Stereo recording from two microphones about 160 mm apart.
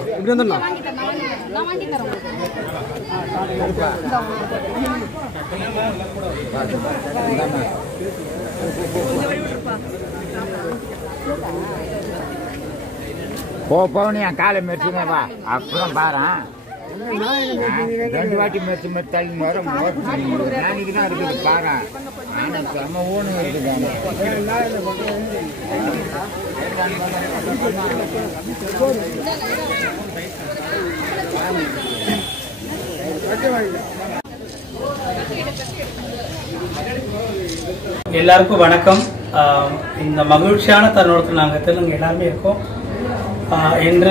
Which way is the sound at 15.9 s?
25° right (ahead or behind).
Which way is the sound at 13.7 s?
5° left (ahead or behind).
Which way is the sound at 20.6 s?
70° right (ahead or behind).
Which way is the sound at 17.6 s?
55° right (ahead or behind).